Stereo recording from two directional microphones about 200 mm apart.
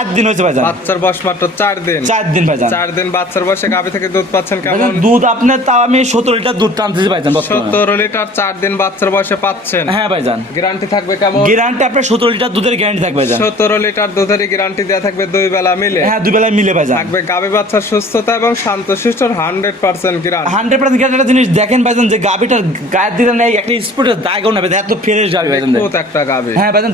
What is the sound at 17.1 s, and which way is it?
Speech, 10° left (ahead or behind).